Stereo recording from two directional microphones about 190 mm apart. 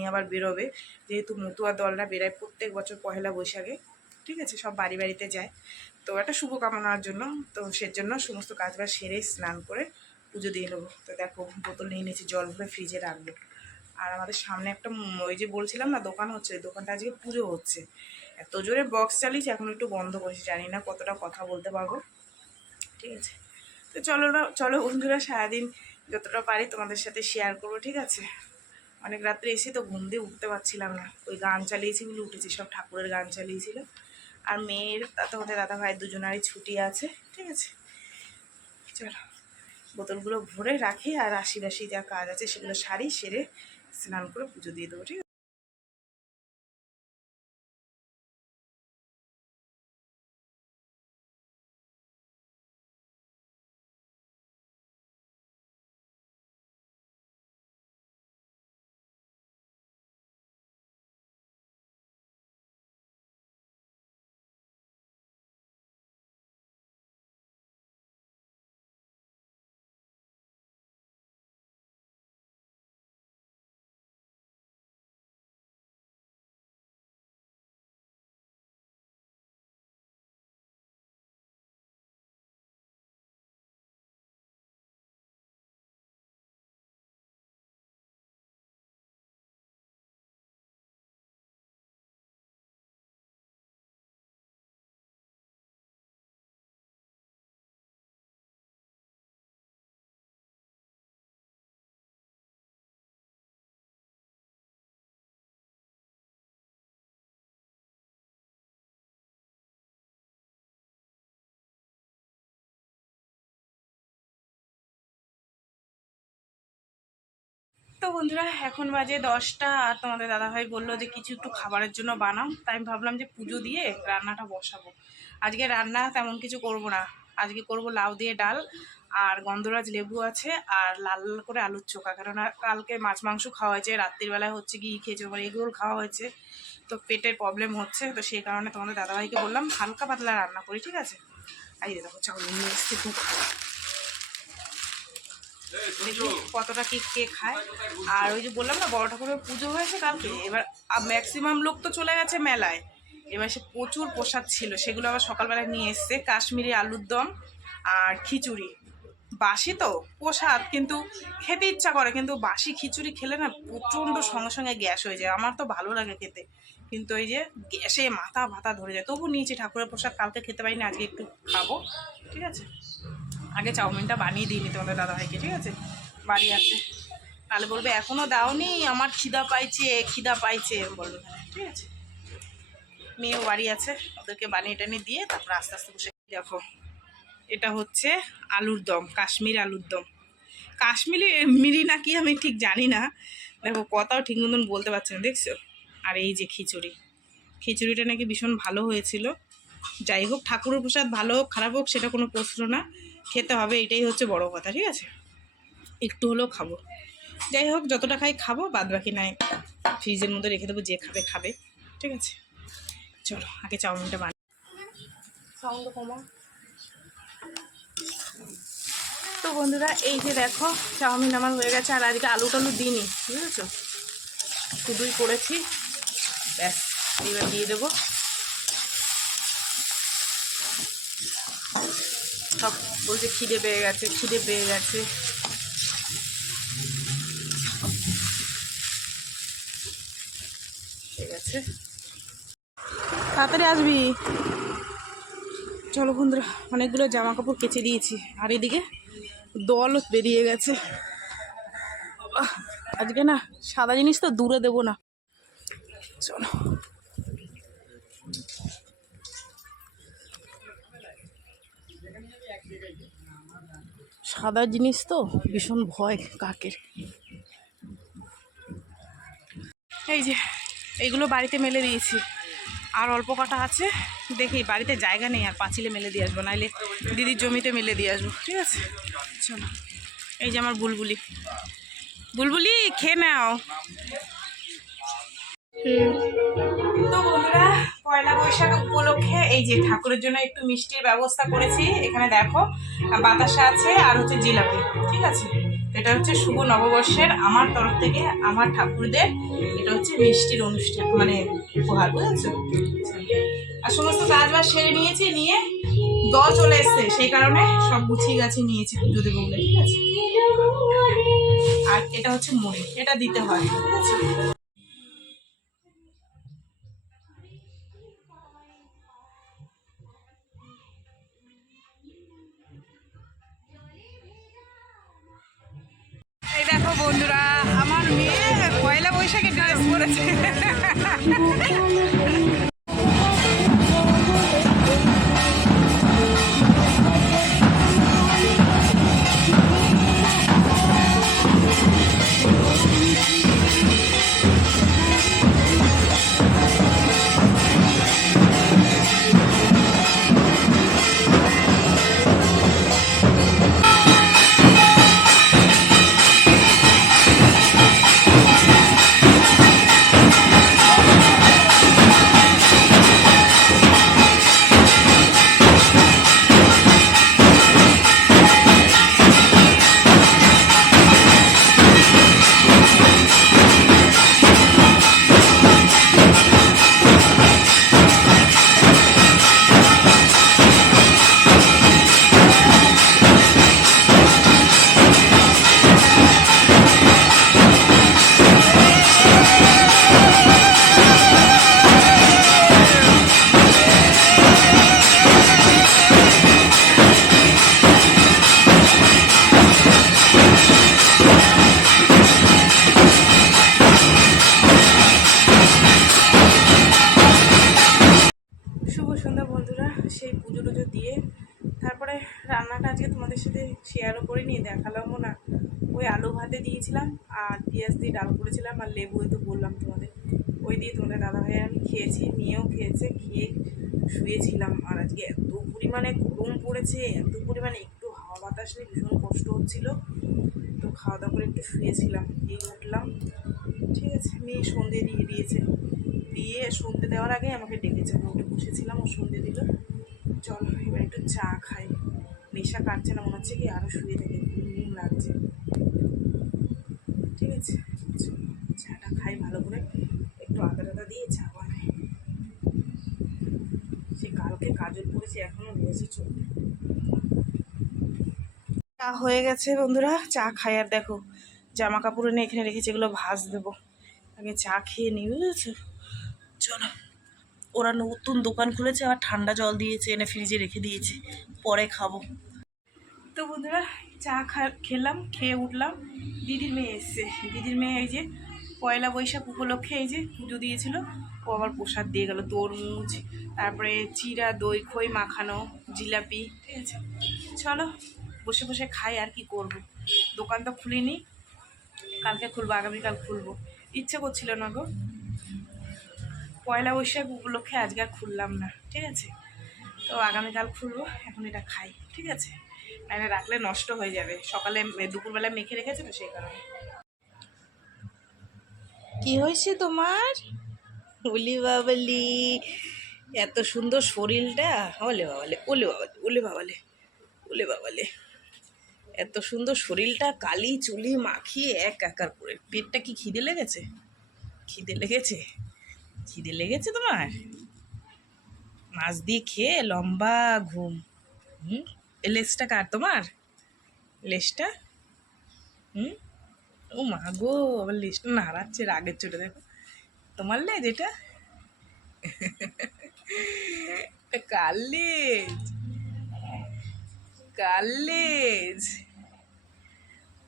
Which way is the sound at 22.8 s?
10° left (ahead or behind).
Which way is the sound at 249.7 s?
35° right (ahead or behind).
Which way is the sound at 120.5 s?
5° left (ahead or behind).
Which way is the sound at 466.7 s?
10° left (ahead or behind).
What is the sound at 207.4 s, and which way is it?
Chopping, 20° left (ahead or behind).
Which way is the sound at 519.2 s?
5° right (ahead or behind).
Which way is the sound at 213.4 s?
20° left (ahead or behind).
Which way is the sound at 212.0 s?
Centre (ahead or behind).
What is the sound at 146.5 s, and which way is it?
A woman's voice, centre (ahead or behind).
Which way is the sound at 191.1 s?
10° left (ahead or behind).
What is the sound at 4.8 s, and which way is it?
Speech, 5° left (ahead or behind).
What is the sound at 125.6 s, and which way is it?
Speech, 5° left (ahead or behind).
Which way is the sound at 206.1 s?
15° left (ahead or behind).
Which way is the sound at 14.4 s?
10° left (ahead or behind).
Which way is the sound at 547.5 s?
15° right (ahead or behind).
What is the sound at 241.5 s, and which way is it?
Speech, 5° left (ahead or behind).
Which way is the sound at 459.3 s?
5° left (ahead or behind).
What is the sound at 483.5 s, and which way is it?
Speech, 5° left (ahead or behind).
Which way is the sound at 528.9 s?
Centre (ahead or behind).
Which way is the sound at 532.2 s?
Centre (ahead or behind).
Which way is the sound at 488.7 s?
5° left (ahead or behind).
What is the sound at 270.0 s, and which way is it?
Speech, 5° left (ahead or behind).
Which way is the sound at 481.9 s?
5° left (ahead or behind).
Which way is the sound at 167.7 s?
5° left (ahead or behind).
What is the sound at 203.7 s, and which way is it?
Chopping, 20° left (ahead or behind).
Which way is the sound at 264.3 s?
25° right (ahead or behind).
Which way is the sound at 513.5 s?
10° right (ahead or behind).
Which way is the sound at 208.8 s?
20° left (ahead or behind).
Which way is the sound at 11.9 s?
5° left (ahead or behind).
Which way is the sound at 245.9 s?
30° right (ahead or behind).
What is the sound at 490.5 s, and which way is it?
Speech, centre (ahead or behind).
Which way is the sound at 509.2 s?
20° right (ahead or behind).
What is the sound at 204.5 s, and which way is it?
Chopping, 20° left (ahead or behind).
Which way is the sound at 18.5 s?
5° left (ahead or behind).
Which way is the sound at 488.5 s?
20° right (ahead or behind).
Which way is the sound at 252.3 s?
20° right (ahead or behind).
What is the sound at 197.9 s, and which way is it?
Speech, 10° left (ahead or behind).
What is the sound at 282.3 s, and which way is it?
Speech, centre (ahead or behind).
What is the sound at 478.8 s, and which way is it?
Speech, centre (ahead or behind).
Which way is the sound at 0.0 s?
5° left (ahead or behind).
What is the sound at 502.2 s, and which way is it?
Speech, 5° left (ahead or behind).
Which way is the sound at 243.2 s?
15° right (ahead or behind).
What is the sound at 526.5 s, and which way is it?
Speech, 5° right (ahead or behind).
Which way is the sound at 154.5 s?
15° right (ahead or behind).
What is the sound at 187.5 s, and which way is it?
A woman's voice, 5° left (ahead or behind).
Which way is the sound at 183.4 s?
10° left (ahead or behind).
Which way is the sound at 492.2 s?
5° left (ahead or behind).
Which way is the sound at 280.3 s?
5° left (ahead or behind).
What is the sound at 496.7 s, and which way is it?
Speech, 5° left (ahead or behind).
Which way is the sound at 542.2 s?
10° right (ahead or behind).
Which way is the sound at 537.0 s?
Centre (ahead or behind).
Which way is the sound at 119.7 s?
Centre (ahead or behind).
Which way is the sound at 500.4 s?
5° left (ahead or behind).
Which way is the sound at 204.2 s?
15° left (ahead or behind).